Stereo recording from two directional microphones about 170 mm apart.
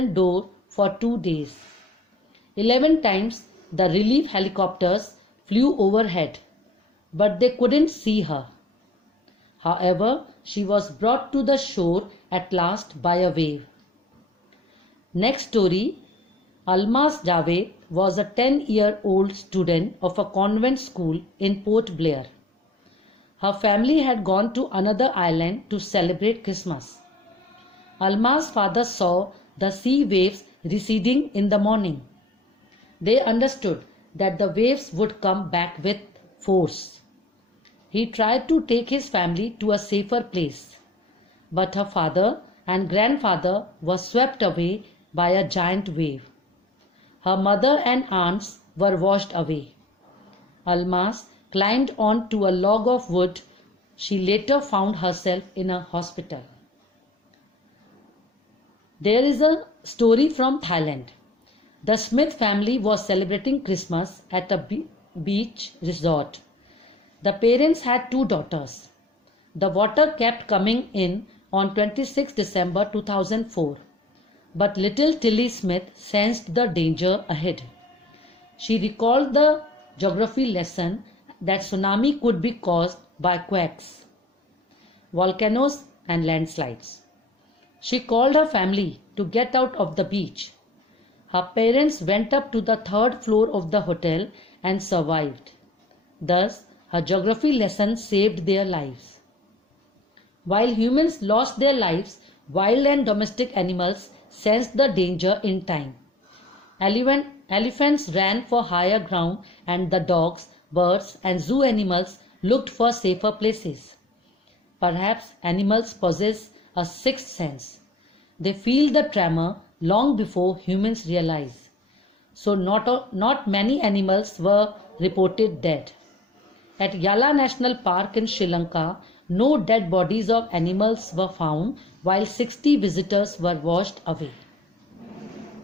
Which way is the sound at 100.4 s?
35° left (ahead or behind).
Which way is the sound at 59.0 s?
35° left (ahead or behind).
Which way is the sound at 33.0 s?
35° left (ahead or behind).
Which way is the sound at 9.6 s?
35° left (ahead or behind).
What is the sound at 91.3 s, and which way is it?
Speech, 35° left (ahead or behind).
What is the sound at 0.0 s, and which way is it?
Speech, 35° left (ahead or behind).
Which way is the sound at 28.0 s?
35° left (ahead or behind).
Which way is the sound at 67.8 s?
35° left (ahead or behind).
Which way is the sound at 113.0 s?
35° left (ahead or behind).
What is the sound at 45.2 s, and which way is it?
A woman's voice, 35° left (ahead or behind).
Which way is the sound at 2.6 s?
35° left (ahead or behind).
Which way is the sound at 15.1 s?
35° left (ahead or behind).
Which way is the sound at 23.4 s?
35° left (ahead or behind).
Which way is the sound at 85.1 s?
35° left (ahead or behind).